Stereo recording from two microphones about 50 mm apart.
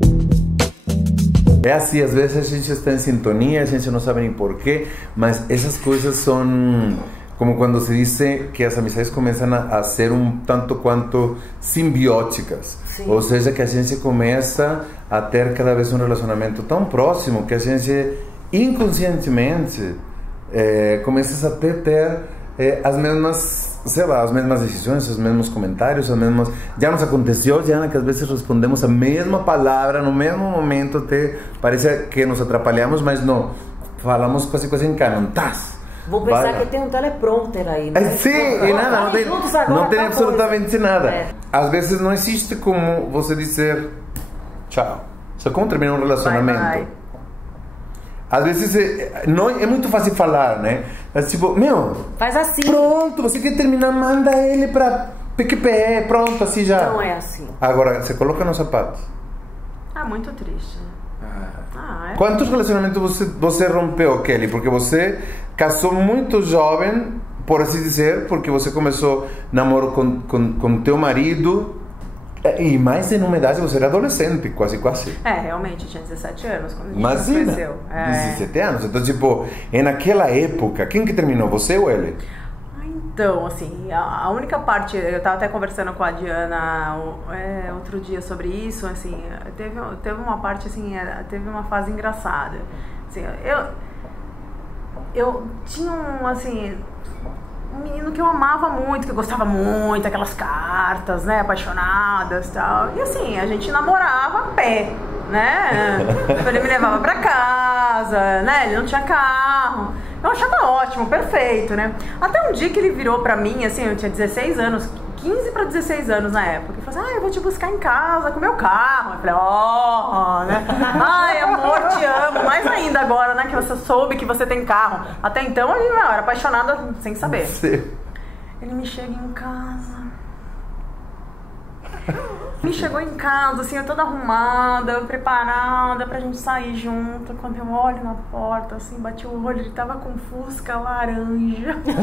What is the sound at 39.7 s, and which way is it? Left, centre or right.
A man's voice, right.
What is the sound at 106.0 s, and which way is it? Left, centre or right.
Speech, right.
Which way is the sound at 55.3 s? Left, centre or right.
Right.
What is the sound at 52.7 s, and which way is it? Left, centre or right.
A man's voice, right.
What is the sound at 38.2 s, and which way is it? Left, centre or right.
A man's voice, right.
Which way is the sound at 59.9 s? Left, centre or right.
Centre.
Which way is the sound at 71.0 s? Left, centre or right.
Right.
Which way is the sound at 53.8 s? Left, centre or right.
Right.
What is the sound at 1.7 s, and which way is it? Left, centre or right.
Speech, right.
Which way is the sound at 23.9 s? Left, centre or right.
Right.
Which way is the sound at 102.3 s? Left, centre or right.
Centre.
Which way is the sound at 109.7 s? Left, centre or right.
Centre.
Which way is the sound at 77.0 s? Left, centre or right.
Right.